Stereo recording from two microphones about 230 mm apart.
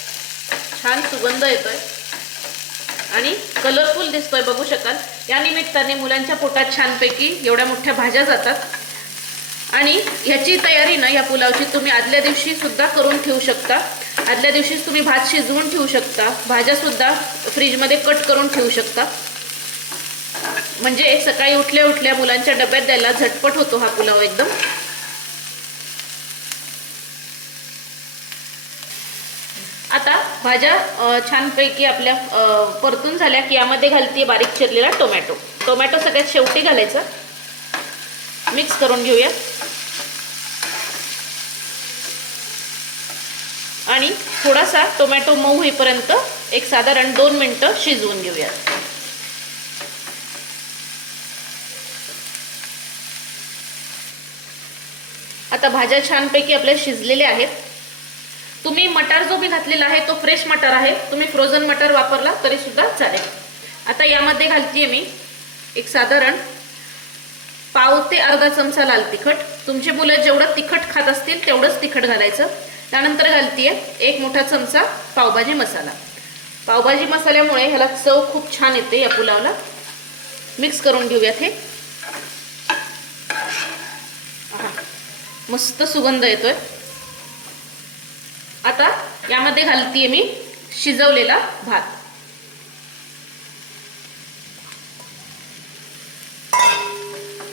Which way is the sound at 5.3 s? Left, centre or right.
Right.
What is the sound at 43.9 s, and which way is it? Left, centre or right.
Frying, right.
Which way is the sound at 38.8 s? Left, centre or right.
Right.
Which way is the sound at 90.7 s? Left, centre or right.
Right.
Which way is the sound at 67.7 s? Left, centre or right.
Right.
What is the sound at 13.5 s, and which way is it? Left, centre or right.
Stir, right.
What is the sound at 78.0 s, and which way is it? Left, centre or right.
Stir, right.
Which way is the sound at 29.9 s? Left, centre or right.
Right.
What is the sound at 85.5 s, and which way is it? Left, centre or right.
A woman's voice, right.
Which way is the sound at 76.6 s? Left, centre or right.
Right.